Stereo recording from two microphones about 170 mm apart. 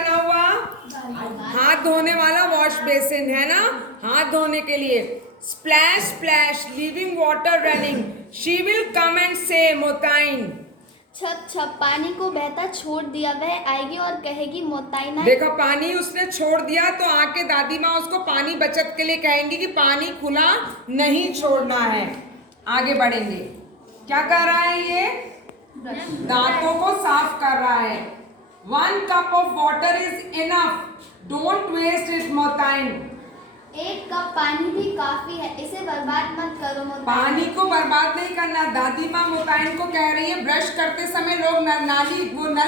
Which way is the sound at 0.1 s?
45° right (ahead or behind).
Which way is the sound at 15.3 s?
60° right (ahead or behind).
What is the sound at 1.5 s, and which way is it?
A woman's voice, 60° right (ahead or behind).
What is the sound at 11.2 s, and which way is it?
A woman's voice, 30° left (ahead or behind).